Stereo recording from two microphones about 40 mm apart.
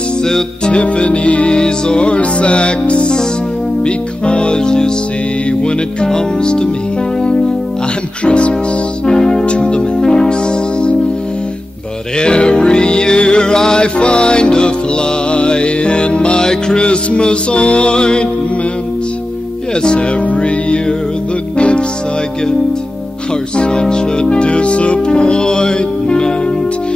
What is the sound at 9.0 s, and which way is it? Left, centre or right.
Music, centre.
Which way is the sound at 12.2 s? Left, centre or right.
Left.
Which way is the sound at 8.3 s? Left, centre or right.
Left.